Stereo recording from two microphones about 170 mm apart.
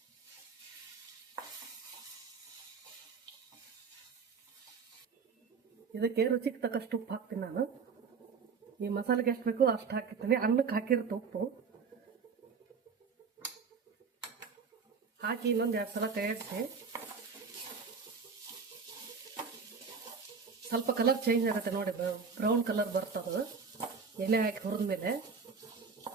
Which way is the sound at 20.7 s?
65° right (ahead or behind).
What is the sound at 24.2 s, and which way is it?
Speech, 65° right (ahead or behind).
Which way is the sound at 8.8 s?
75° right (ahead or behind).